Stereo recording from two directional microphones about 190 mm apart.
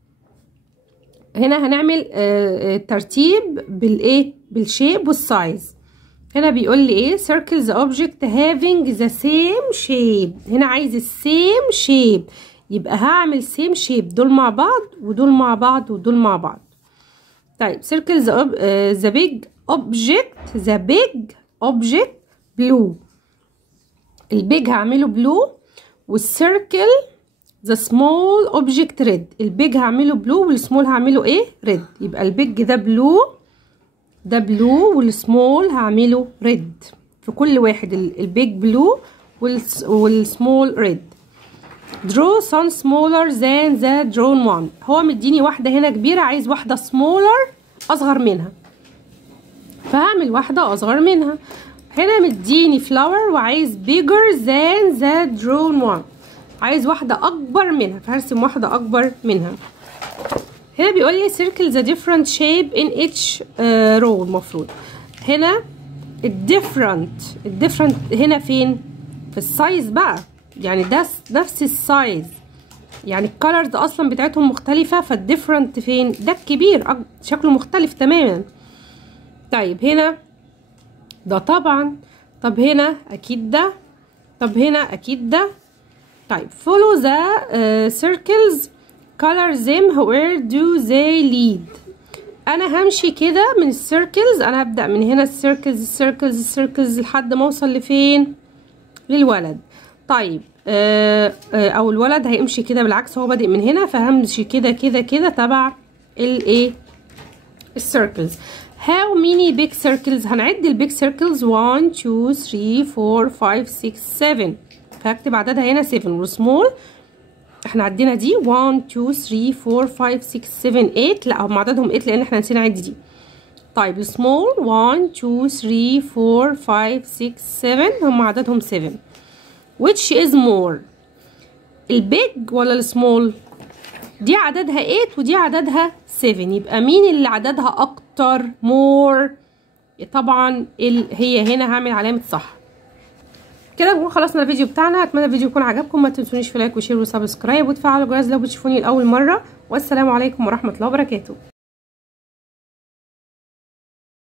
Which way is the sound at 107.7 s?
20° right (ahead or behind).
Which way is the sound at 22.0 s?
20° right (ahead or behind).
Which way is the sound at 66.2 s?
25° right (ahead or behind).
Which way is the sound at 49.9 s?
20° right (ahead or behind).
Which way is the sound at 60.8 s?
25° right (ahead or behind).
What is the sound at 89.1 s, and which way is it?
Speech, 25° right (ahead or behind).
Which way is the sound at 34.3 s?
20° right (ahead or behind).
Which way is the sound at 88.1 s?
25° right (ahead or behind).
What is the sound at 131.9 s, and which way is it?
A woman's voice, 25° right (ahead or behind).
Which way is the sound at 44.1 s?
25° right (ahead or behind).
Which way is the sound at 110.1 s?
25° right (ahead or behind).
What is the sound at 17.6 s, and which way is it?
A woman's voice, 20° right (ahead or behind).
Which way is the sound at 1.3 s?
20° right (ahead or behind).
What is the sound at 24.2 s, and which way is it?
Speech, 25° right (ahead or behind).